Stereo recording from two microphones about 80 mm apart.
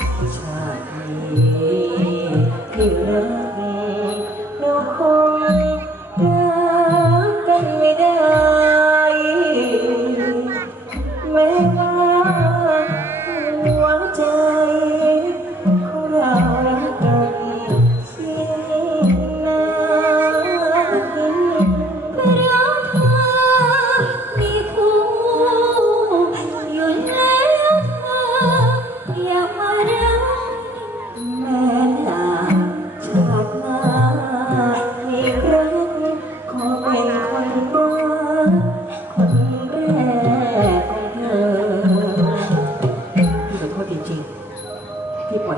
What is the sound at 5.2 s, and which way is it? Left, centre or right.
Music, right.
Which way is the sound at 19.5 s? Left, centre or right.
Right.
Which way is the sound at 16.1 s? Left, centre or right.
Right.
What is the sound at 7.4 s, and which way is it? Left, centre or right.
Music, right.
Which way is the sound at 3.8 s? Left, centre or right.
Right.